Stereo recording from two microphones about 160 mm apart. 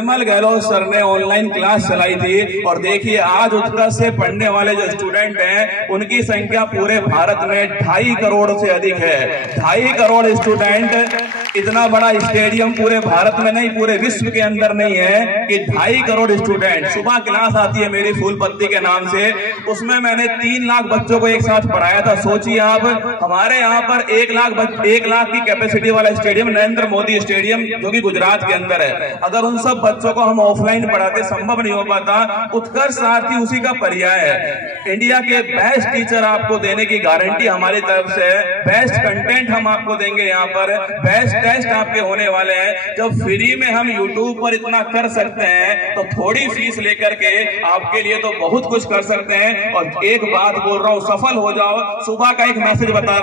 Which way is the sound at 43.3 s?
70° right (ahead or behind).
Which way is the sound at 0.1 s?
65° right (ahead or behind).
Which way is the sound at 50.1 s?
60° right (ahead or behind).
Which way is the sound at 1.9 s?
70° right (ahead or behind).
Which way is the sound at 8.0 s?
55° right (ahead or behind).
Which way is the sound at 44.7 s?
55° right (ahead or behind).